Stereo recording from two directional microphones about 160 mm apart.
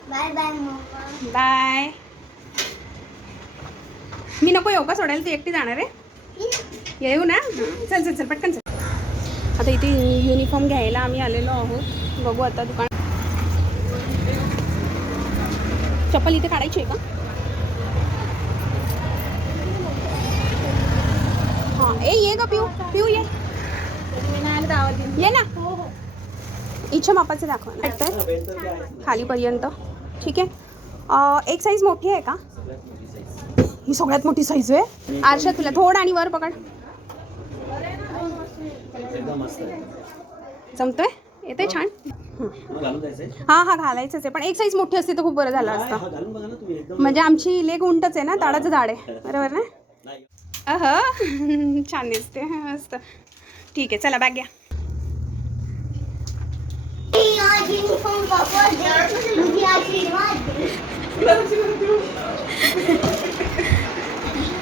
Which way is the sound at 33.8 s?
20° right (ahead or behind).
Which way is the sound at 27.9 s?
10° right (ahead or behind).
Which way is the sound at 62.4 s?
Centre (ahead or behind).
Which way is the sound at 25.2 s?
40° right (ahead or behind).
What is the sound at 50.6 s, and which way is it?
A woman's voice, 5° left (ahead or behind).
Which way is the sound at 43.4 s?
15° right (ahead or behind).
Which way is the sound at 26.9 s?
25° right (ahead or behind).